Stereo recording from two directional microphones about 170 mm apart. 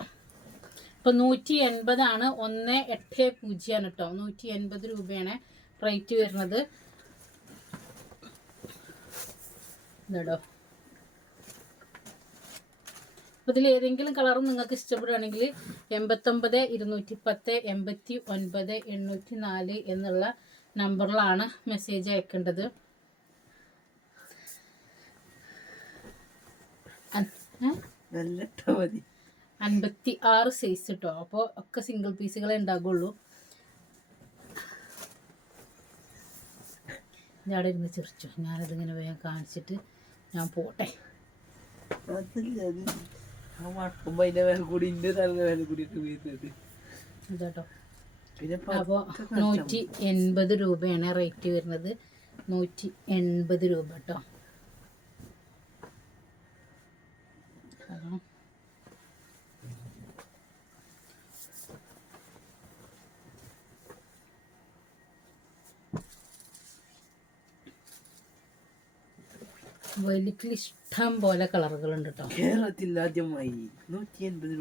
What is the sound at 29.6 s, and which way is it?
A woman's voice, 30° left (ahead or behind).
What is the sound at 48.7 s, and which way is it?
Speech, 30° left (ahead or behind).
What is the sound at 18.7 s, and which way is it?
A woman's voice, 30° left (ahead or behind).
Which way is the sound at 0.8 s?
30° left (ahead or behind).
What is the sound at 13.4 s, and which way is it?
A woman's voice, 30° left (ahead or behind).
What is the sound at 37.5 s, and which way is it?
Speech, 30° left (ahead or behind).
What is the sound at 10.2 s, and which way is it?
A woman's voice, 30° left (ahead or behind).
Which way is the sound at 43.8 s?
5° left (ahead or behind).